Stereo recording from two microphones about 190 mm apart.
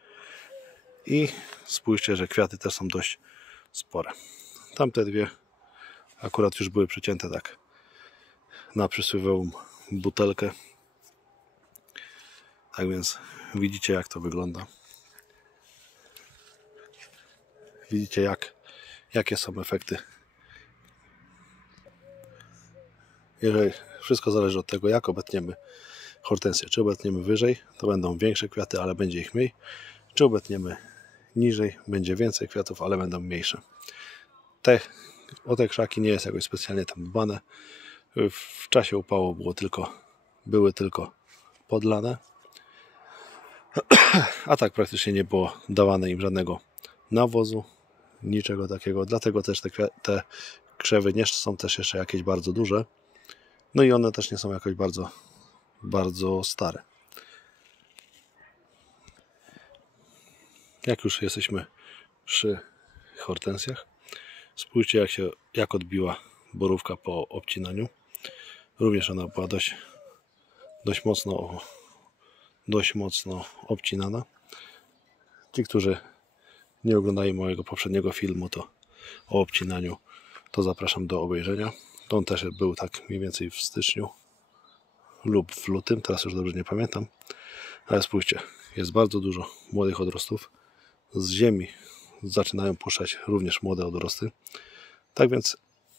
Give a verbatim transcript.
I spójrzcie, że kwiaty też są dość spore. Tamte dwie akurat już były przecięte tak na przysłowiową butelkę. Tak więc widzicie, jak to wygląda. Widzicie, jak, jakie są efekty. Jeżeli wszystko zależy od tego, jak obetniemy hortensję. Czy obetniemy wyżej, to będą większe kwiaty, ale będzie ich mniej. Czy obetniemy niżej, będzie więcej kwiatów, ale będą mniejsze. Te, o te krzaki nie jest jakoś specjalnie tam dbane. W czasie upału było tylko, były tylko podlane. A tak praktycznie nie było dawane im żadnego nawozu, niczego takiego. Dlatego też te, te krzewy nie są też jeszcze jakieś bardzo duże. No i one też nie są jakoś bardzo, bardzo stare. Jak już jesteśmy przy hortensjach, spójrzcie, jak się jak odbiła borówka po obcinaniu. Również ona była dość, dość mocno dość mocno obcinana. Ci, którzy nie oglądali mojego poprzedniego filmu to o obcinaniu, to zapraszam do obejrzenia. To on też był tak mniej więcej w styczniu lub w lutym, teraz już dobrze nie pamiętam. Ale spójrzcie, jest bardzo dużo młodych odrostów. Z ziemi zaczynają puszczać również młode odrosty. Tak więc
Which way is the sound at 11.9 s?
5° right (ahead or behind).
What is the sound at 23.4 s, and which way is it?
A man's voice, centre (ahead or behind).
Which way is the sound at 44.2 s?
10° right (ahead or behind).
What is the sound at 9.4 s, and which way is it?
Speech, 20° right (ahead or behind).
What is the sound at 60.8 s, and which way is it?
Speech, centre (ahead or behind).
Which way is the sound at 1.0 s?
5° right (ahead or behind).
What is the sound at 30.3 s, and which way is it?
Speech, 10° left (ahead or behind).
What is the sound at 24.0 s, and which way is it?
Speech, 5° right (ahead or behind).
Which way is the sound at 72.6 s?
5° right (ahead or behind).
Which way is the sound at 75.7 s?
5° left (ahead or behind).